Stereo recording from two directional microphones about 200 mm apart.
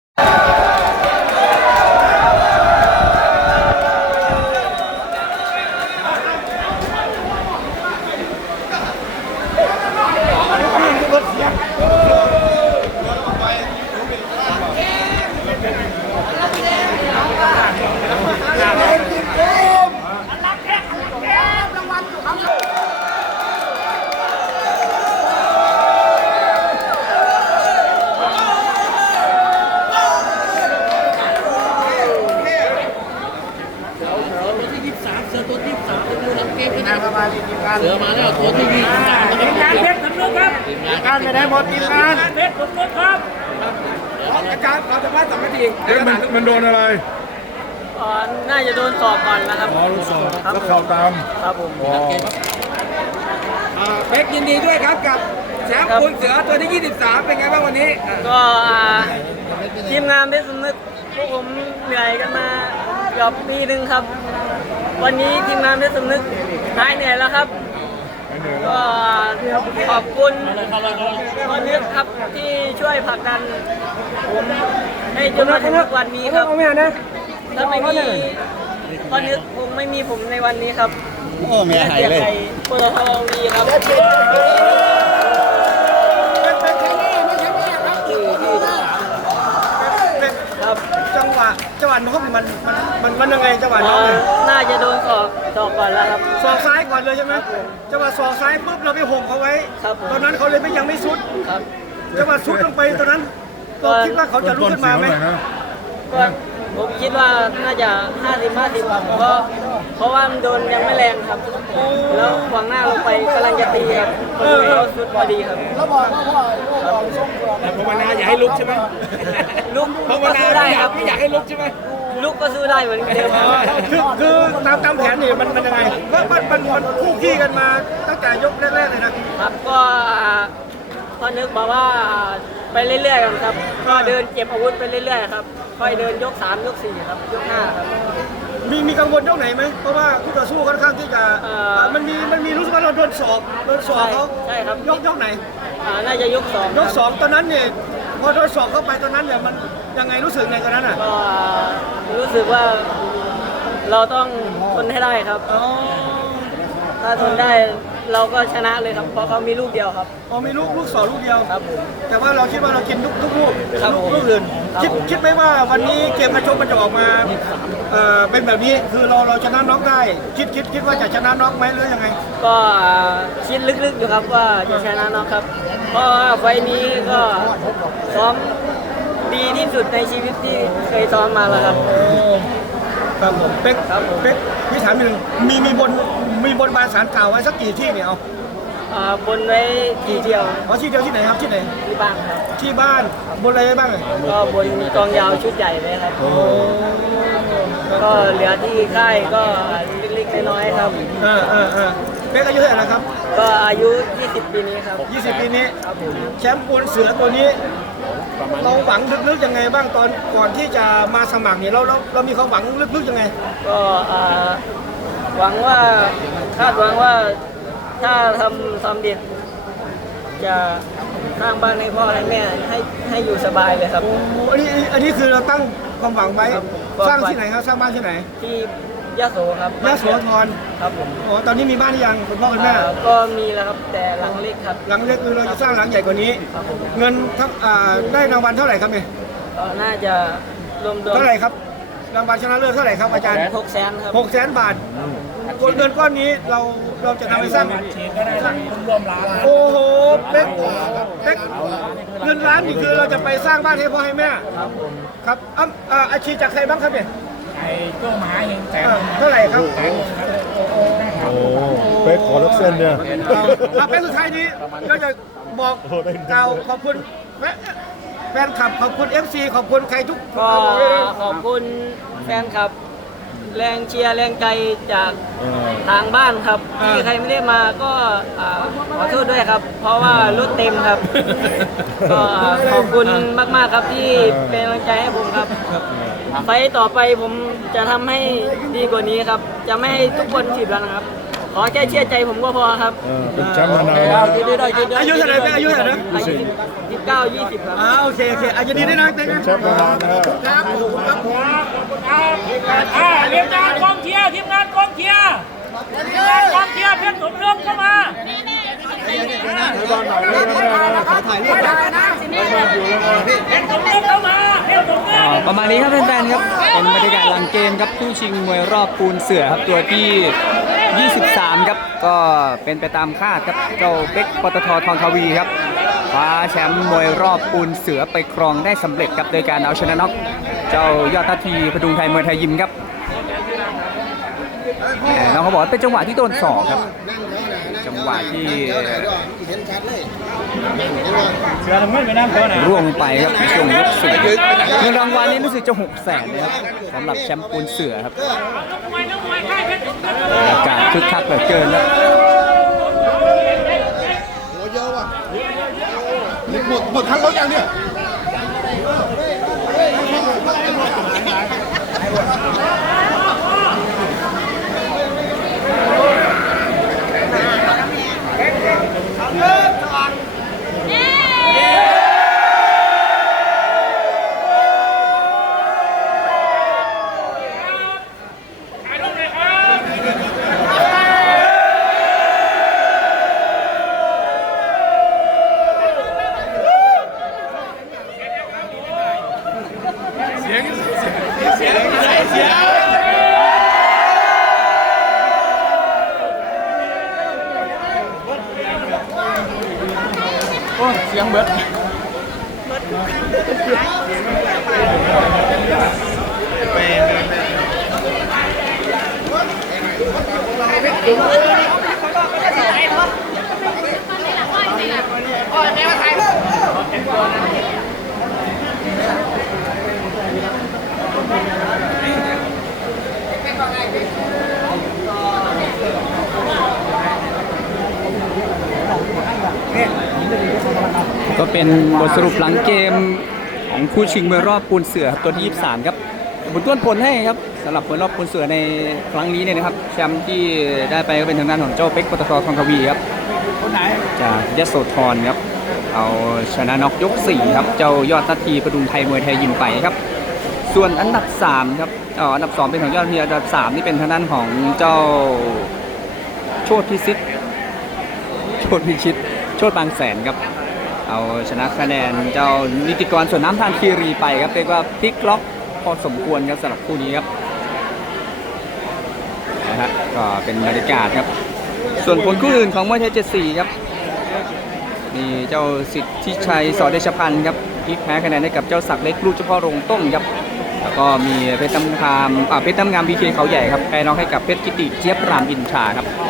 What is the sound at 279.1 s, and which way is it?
A woman's voice, 10° right (ahead or behind).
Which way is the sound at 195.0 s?
10° right (ahead or behind).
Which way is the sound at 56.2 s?
55° right (ahead or behind).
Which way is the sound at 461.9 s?
5° left (ahead or behind).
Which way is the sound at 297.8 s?
55° right (ahead or behind).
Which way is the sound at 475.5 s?
5° left (ahead or behind).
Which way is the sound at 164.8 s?
65° right (ahead or behind).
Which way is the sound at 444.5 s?
15° left (ahead or behind).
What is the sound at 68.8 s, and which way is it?
Speech, centre (ahead or behind).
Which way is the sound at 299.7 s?
45° right (ahead or behind).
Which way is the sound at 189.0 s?
10° right (ahead or behind).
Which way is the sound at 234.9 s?
65° right (ahead or behind).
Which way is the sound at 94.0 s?
5° right (ahead or behind).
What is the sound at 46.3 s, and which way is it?
A man's voice, 55° left (ahead or behind).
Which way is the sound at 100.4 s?
60° right (ahead or behind).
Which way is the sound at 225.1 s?
65° right (ahead or behind).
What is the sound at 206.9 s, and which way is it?
Speech, 65° right (ahead or behind).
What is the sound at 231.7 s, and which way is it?
Speech, 65° right (ahead or behind).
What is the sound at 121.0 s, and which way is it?
Speech, 40° right (ahead or behind).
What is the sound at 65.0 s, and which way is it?
Speech, 10° right (ahead or behind).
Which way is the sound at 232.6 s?
10° right (ahead or behind).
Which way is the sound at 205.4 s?
65° right (ahead or behind).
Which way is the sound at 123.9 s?
60° right (ahead or behind).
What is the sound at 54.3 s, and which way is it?
Speech, 45° right (ahead or behind).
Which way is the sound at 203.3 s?
15° right (ahead or behind).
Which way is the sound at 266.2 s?
70° right (ahead or behind).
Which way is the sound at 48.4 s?
5° right (ahead or behind).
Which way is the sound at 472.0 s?
5° left (ahead or behind).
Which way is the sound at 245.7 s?
60° right (ahead or behind).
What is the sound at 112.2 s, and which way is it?
Speech, 10° right (ahead or behind).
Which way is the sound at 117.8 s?
40° right (ahead or behind).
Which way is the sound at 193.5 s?
65° right (ahead or behind).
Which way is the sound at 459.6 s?
10° left (ahead or behind).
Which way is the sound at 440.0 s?
5° left (ahead or behind).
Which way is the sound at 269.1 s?
65° right (ahead or behind).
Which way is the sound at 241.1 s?
60° right (ahead or behind).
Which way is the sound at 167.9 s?
60° right (ahead or behind).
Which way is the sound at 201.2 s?
70° right (ahead or behind).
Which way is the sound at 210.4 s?
65° right (ahead or behind).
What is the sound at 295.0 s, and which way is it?
Speech, 60° right (ahead or behind).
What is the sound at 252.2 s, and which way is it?
Speech, 65° right (ahead or behind).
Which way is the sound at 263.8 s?
65° right (ahead or behind).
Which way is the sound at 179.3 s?
5° right (ahead or behind).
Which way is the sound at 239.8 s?
10° right (ahead or behind).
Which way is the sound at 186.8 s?
65° right (ahead or behind).